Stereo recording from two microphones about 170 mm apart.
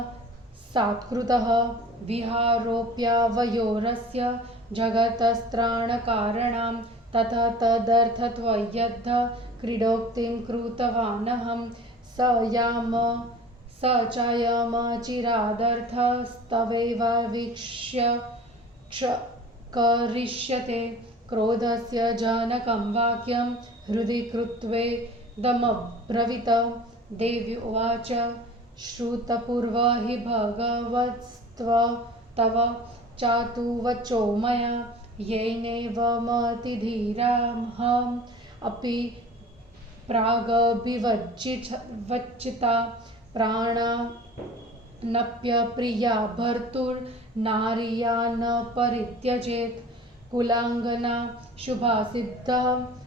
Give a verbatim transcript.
सात्कृतः विहारोऽप्यवयोरस्य जगतस्त्राणकारणं ततः तदर्थत्वयद्ध क्रीडोक्तिं कृतवानहं स याम स चायमचिरादर्थस्तवैव वीक्ष्य क्ष करिष्यते क्रोधस्य जनकं वाक्यं हृदि कृत्वेदमब्रवीत। देवी उवाच श्रुतपूर्व हि भगवत्स्त्व तव चातुवचो मया येनैवमतिधीराहम् अपि प्रागभिवच्चिता प्राणानप्यप्रिया भर्तुर्नार्या न परित्यजेत् कुलाङ्गना शुभासिद्धः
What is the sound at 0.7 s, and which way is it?
Speech, 25° right (ahead or behind).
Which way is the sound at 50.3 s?
25° right (ahead or behind).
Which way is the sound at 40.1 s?
35° right (ahead or behind).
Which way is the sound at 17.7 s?
35° right (ahead or behind).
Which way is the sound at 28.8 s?
25° right (ahead or behind).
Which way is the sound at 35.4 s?
30° right (ahead or behind).